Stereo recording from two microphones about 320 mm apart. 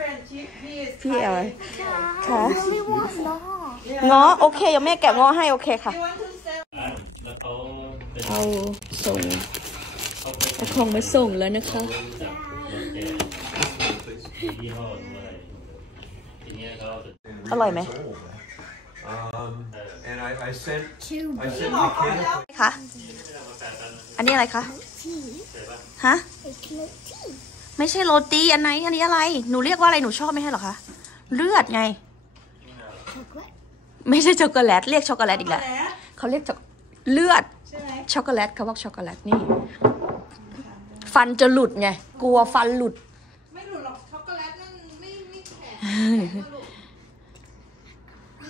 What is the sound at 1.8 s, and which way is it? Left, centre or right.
Child singing, left.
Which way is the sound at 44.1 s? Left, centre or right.
Right.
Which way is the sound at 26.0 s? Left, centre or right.
Centre.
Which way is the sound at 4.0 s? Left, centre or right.
Centre.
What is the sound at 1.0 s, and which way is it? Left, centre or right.
A woman's voice, centre.